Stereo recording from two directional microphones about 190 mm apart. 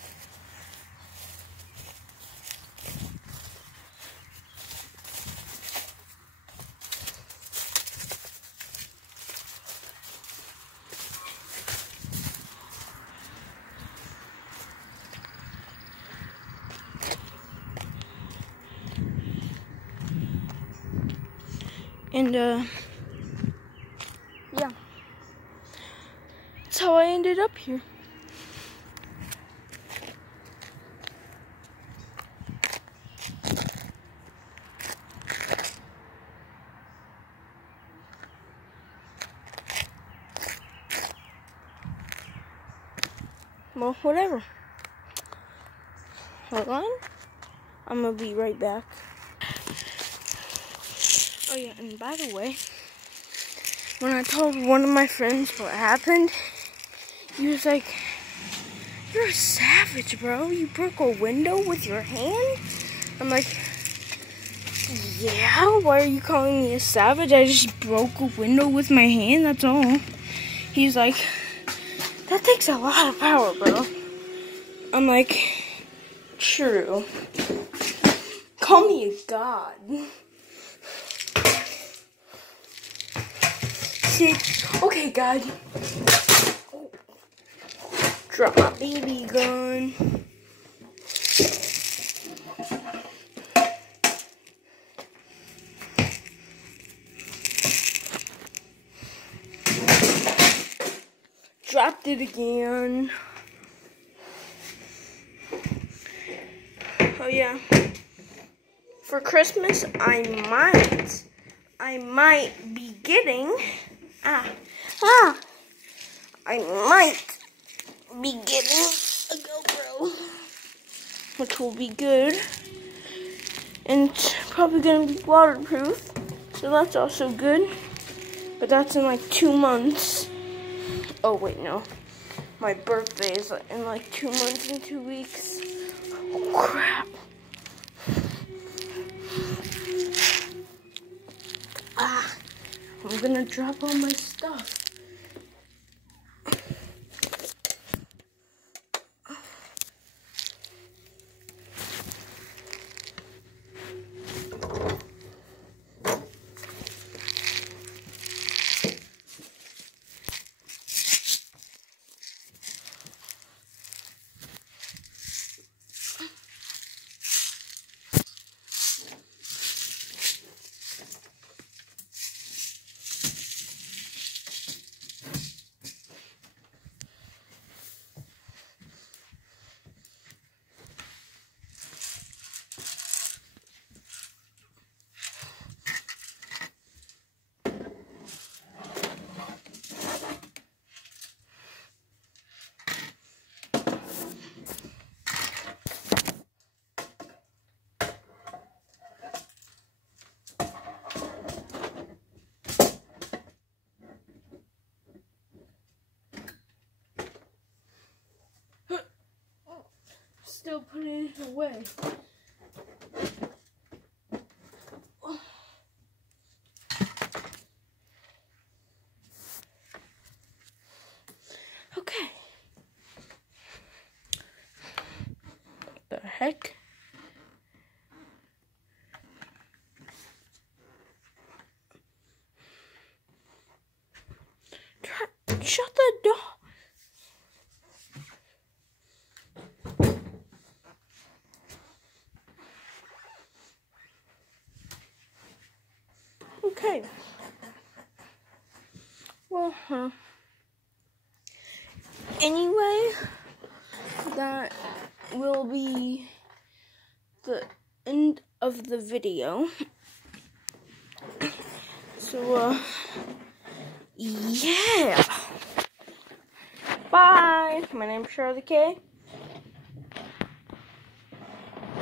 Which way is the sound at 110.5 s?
10° right (ahead or behind).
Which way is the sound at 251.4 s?
15° right (ahead or behind).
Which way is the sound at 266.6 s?
10° right (ahead or behind).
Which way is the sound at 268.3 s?
15° right (ahead or behind).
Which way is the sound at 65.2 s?
Centre (ahead or behind).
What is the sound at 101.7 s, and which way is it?
Speech, 25° right (ahead or behind).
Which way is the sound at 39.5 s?
40° right (ahead or behind).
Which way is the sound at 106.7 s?
30° right (ahead or behind).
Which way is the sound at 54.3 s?
5° right (ahead or behind).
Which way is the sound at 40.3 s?
55° right (ahead or behind).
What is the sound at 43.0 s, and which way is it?
Chop, 55° right (ahead or behind).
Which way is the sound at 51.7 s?
Centre (ahead or behind).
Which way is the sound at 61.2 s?
10° right (ahead or behind).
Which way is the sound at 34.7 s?
50° right (ahead or behind).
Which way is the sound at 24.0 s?
30° right (ahead or behind).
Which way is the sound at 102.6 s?
15° right (ahead or behind).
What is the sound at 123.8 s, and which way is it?
Speech, 5° left (ahead or behind).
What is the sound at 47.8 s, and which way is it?
A woman's voice, 10° left (ahead or behind).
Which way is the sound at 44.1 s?
Centre (ahead or behind).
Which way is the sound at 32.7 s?
35° right (ahead or behind).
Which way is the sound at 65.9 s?
15° right (ahead or behind).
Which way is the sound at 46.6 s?
5° right (ahead or behind).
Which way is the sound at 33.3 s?
55° right (ahead or behind).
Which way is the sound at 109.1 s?
20° right (ahead or behind).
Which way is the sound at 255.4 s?
15° right (ahead or behind).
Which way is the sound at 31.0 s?
55° right (ahead or behind).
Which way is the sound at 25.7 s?
5° left (ahead or behind).